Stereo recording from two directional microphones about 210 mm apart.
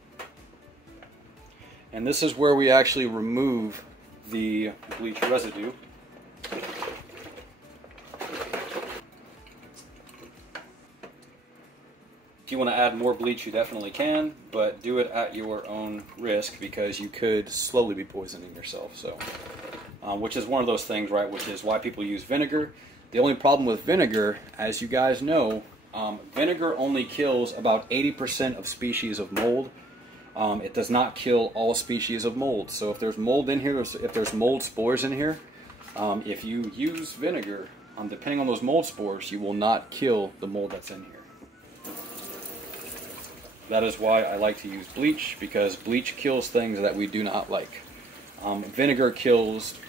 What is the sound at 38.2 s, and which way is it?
Speech, 40° right (ahead or behind).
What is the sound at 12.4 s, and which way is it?
Speech, 30° right (ahead or behind).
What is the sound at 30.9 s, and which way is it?
Speech, 25° right (ahead or behind).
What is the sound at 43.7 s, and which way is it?
Speech, 40° right (ahead or behind).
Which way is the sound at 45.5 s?
40° right (ahead or behind).